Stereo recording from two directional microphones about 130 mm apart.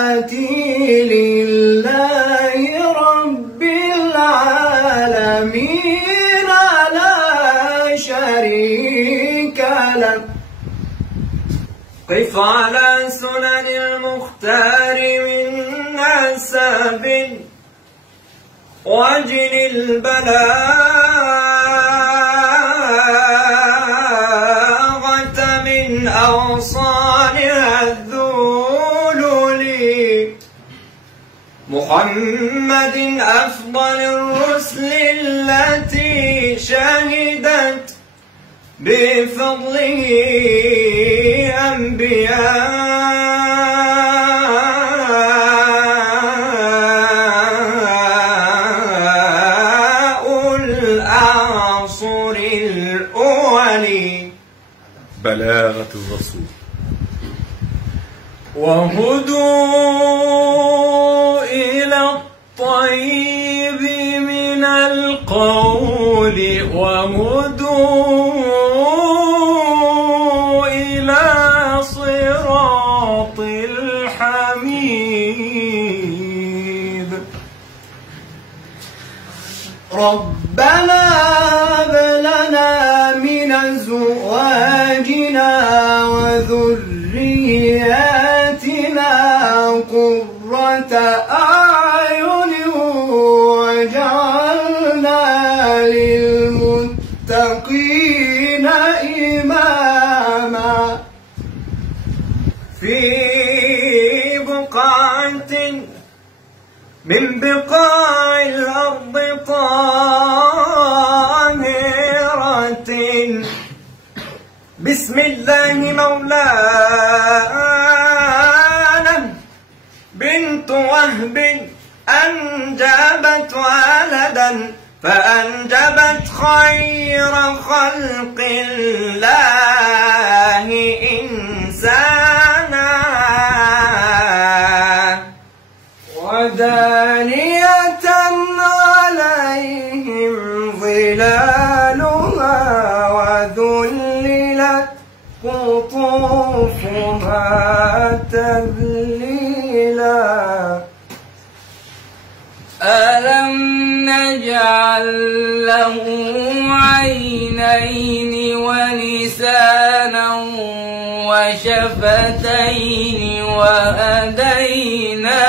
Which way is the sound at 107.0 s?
20° left (ahead or behind).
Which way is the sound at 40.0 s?
20° left (ahead or behind).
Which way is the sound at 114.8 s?
20° left (ahead or behind).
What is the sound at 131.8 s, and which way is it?
Singing, 20° left (ahead or behind).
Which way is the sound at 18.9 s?
20° left (ahead or behind).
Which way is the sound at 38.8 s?
20° left (ahead or behind).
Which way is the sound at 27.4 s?
20° left (ahead or behind).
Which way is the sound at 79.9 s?
20° left (ahead or behind).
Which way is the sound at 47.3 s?
20° left (ahead or behind).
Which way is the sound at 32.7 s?
20° left (ahead or behind).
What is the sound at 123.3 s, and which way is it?
Music, 25° left (ahead or behind).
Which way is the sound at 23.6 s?
25° left (ahead or behind).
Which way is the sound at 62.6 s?
20° left (ahead or behind).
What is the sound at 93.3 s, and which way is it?
Mantra, 15° left (ahead or behind).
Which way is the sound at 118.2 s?
25° left (ahead or behind).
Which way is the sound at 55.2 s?
15° left (ahead or behind).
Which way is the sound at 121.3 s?
20° left (ahead or behind).